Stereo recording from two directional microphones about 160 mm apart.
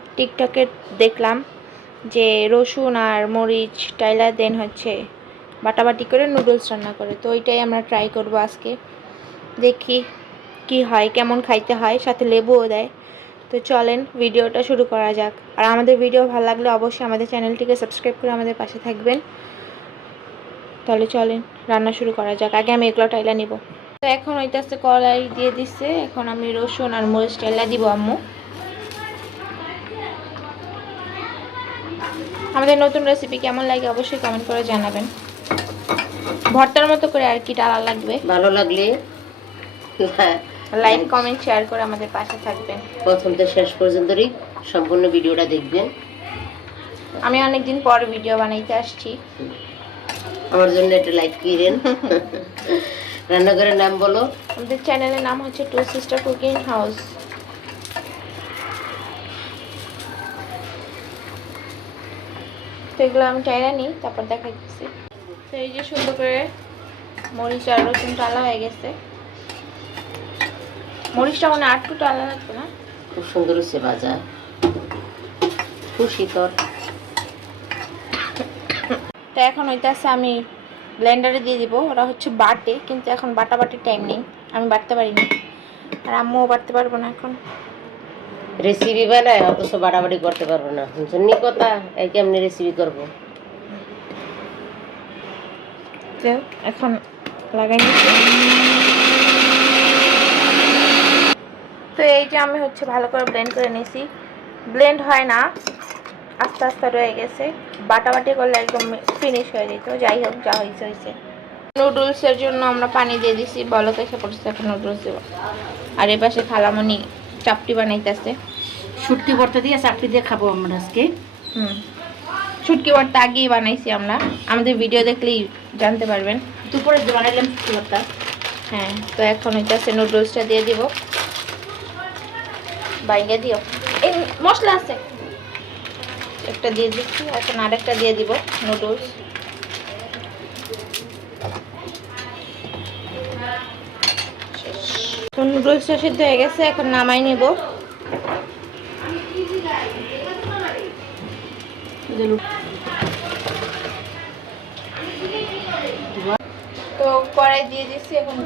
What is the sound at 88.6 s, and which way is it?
A woman's voice, 5° left (ahead or behind).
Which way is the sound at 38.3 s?
65° left (ahead or behind).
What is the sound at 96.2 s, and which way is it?
A woman's voice, 40° right (ahead or behind).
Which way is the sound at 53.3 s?
65° left (ahead or behind).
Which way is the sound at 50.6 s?
60° left (ahead or behind).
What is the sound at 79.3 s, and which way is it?
A woman's voice, 50° right (ahead or behind).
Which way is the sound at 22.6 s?
10° right (ahead or behind).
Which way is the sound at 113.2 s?
Centre (ahead or behind).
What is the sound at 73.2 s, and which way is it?
Speech, 60° right (ahead or behind).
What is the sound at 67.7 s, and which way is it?
A woman's voice, 5° left (ahead or behind).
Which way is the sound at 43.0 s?
60° left (ahead or behind).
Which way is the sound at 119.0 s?
70° right (ahead or behind).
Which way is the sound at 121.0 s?
60° right (ahead or behind).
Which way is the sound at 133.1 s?
10° left (ahead or behind).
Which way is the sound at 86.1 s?
50° right (ahead or behind).